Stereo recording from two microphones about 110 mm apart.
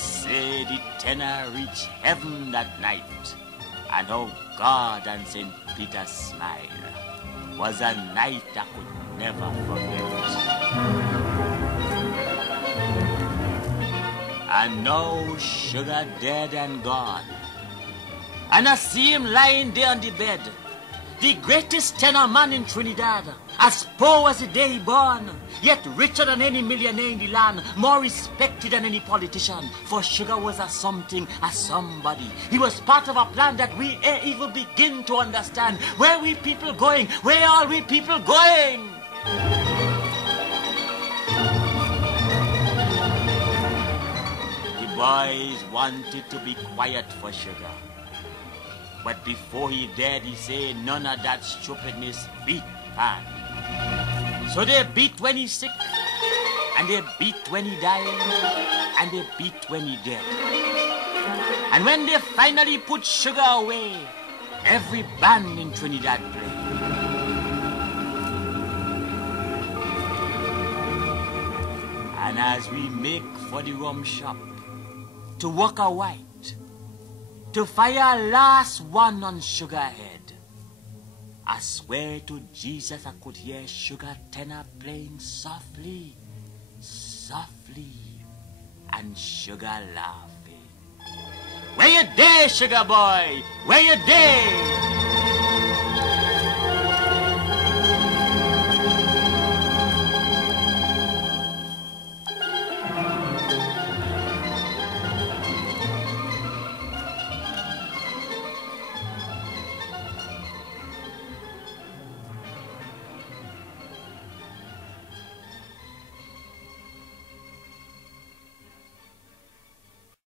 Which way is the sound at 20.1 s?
40° right (ahead or behind).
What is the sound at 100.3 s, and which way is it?
Music, 35° right (ahead or behind).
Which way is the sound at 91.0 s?
40° right (ahead or behind).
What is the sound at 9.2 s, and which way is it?
Music, 40° right (ahead or behind).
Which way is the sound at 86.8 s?
40° right (ahead or behind).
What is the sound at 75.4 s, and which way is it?
A man's voice, 40° right (ahead or behind).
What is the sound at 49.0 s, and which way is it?
Speech, 35° right (ahead or behind).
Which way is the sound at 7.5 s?
35° right (ahead or behind).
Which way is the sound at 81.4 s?
40° right (ahead or behind).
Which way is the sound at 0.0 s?
40° right (ahead or behind).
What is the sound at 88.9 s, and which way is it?
A man's voice, 40° right (ahead or behind).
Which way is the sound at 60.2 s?
35° right (ahead or behind).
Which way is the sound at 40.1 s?
40° right (ahead or behind).